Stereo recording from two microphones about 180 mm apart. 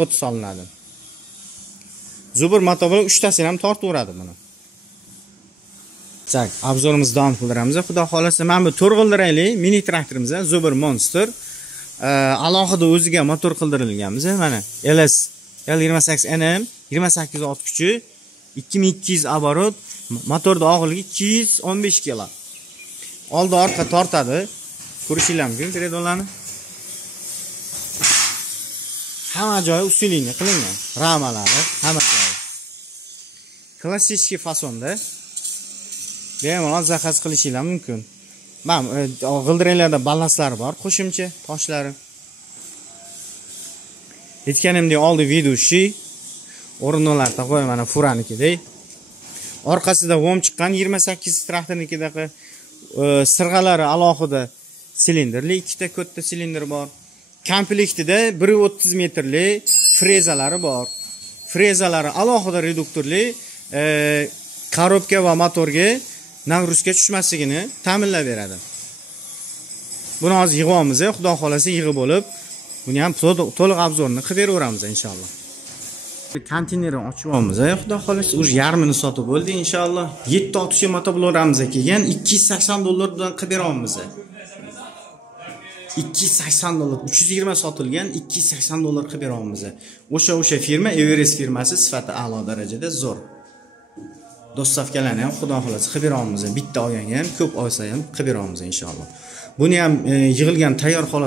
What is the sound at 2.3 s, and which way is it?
A man's voice, centre (ahead or behind).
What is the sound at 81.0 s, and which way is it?
Speech, 5° right (ahead or behind).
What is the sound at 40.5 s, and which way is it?
A man's voice, centre (ahead or behind).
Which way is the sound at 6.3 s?
Centre (ahead or behind).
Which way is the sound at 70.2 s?
5° right (ahead or behind).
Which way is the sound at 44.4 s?
10° right (ahead or behind).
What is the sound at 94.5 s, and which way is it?
Speech, centre (ahead or behind).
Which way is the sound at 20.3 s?
5° right (ahead or behind).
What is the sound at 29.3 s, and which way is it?
Speech, 10° left (ahead or behind).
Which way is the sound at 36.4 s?
5° right (ahead or behind).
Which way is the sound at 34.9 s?
70° right (ahead or behind).